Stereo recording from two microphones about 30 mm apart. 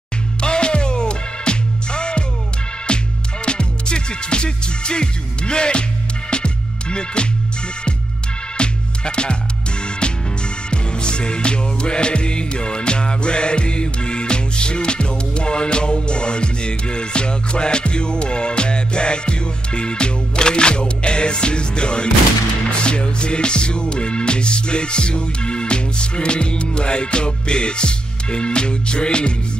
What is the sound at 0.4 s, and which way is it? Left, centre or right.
Music, left.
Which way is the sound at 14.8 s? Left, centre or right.
Left.